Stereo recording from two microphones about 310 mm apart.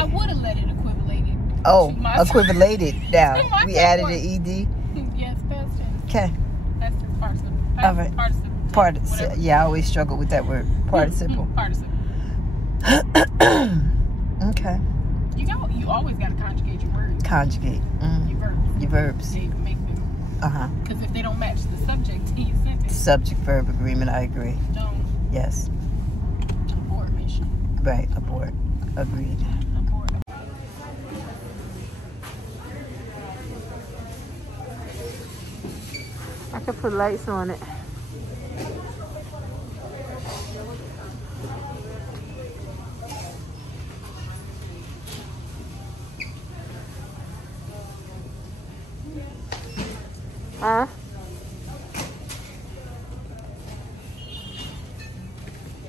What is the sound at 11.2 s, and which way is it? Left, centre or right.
Speech, centre.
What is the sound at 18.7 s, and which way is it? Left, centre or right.
Speech, centre.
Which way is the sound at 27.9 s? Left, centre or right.
Centre.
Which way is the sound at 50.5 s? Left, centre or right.
Centre.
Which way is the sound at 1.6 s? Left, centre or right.
Centre.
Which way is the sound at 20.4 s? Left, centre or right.
Centre.